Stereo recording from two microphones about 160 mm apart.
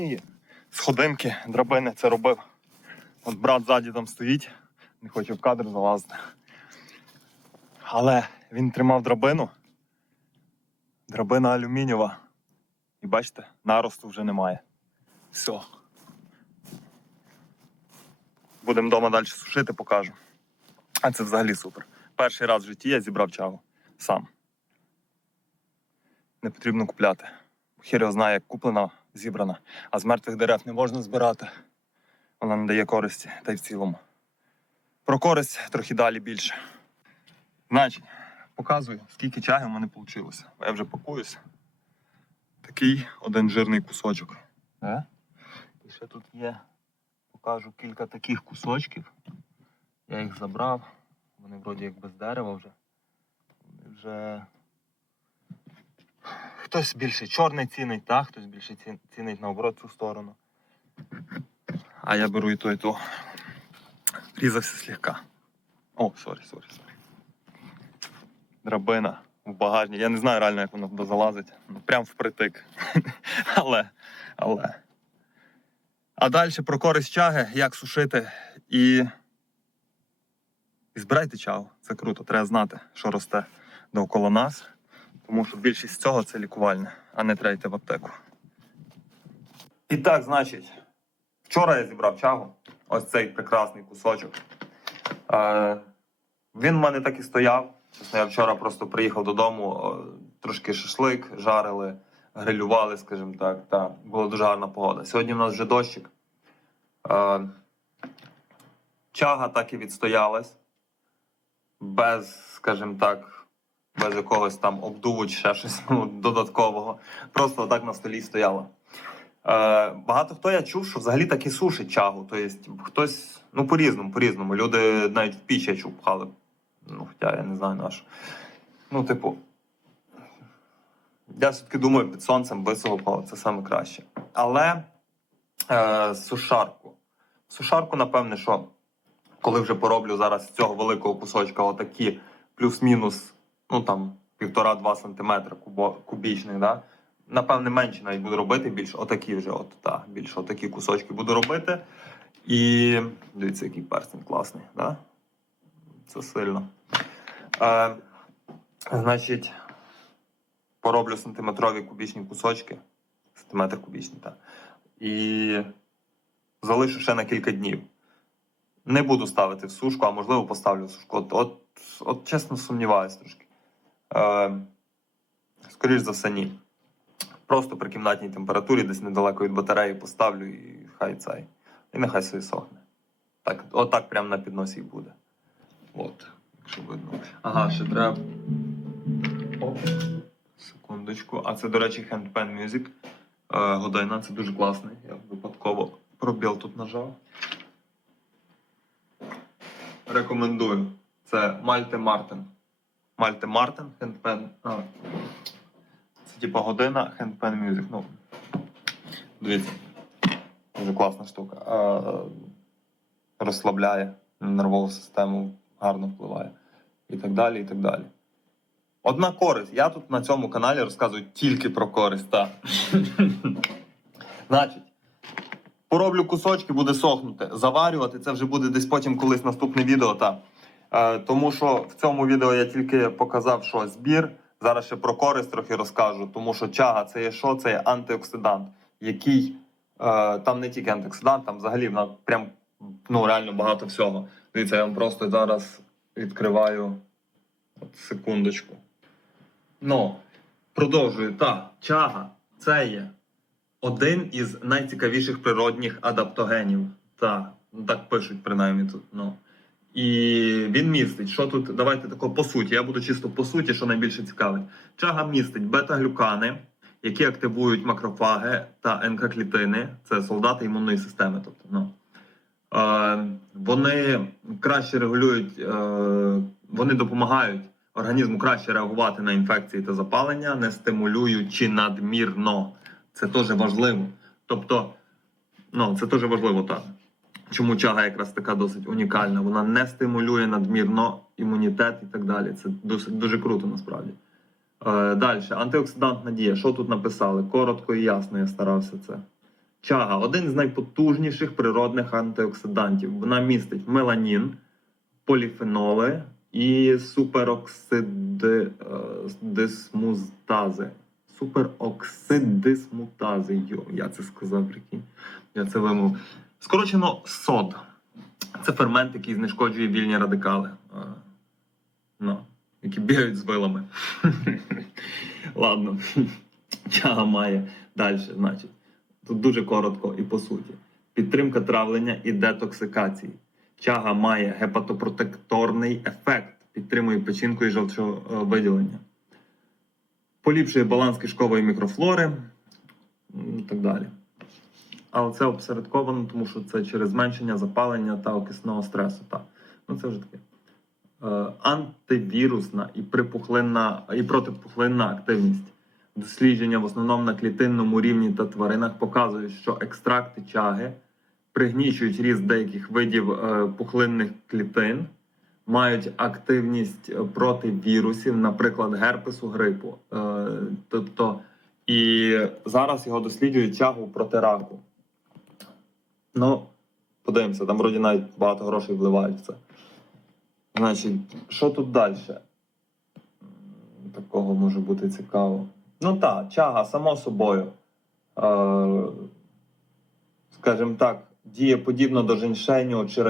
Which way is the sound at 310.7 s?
Centre (ahead or behind).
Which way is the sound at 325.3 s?
20° right (ahead or behind).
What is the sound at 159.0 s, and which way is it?
Speech, 20° right (ahead or behind).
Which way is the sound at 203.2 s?
Centre (ahead or behind).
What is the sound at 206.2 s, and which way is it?
Speech, 30° left (ahead or behind).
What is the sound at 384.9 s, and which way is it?
Speech, 20° right (ahead or behind).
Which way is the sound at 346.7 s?
15° right (ahead or behind).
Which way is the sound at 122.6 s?
15° right (ahead or behind).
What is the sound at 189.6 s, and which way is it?
Music, centre (ahead or behind).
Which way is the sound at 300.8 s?
20° right (ahead or behind).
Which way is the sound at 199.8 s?
Centre (ahead or behind).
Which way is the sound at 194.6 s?
5° right (ahead or behind).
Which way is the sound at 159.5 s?
15° right (ahead or behind).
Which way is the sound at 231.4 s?
5° right (ahead or behind).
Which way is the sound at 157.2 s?
10° right (ahead or behind).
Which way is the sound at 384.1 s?
Centre (ahead or behind).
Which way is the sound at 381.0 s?
Centre (ahead or behind).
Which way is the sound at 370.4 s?
Centre (ahead or behind).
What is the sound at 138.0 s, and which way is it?
Speech, centre (ahead or behind).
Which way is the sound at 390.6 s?
Centre (ahead or behind).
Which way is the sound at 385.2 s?
5° right (ahead or behind).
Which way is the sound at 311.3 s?
15° right (ahead or behind).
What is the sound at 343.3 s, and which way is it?
Speech, 15° right (ahead or behind).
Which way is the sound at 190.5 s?
Centre (ahead or behind).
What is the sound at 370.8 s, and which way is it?
Speech, 15° right (ahead or behind).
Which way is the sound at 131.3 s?
Centre (ahead or behind).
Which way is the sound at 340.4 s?
15° right (ahead or behind).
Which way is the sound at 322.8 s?
Centre (ahead or behind).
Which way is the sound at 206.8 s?
5° left (ahead or behind).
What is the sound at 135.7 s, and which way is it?
Speech, 20° right (ahead or behind).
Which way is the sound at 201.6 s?
15° right (ahead or behind).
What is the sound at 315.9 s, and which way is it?
Speech, centre (ahead or behind).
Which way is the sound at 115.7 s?
Centre (ahead or behind).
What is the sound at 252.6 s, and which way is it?
A man's voice, 20° right (ahead or behind).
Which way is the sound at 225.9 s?
Centre (ahead or behind).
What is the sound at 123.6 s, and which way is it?
Speech, centre (ahead or behind).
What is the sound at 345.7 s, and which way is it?
Speech, 15° right (ahead or behind).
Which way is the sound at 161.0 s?
Centre (ahead or behind).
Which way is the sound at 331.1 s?
15° right (ahead or behind).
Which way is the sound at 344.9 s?
10° right (ahead or behind).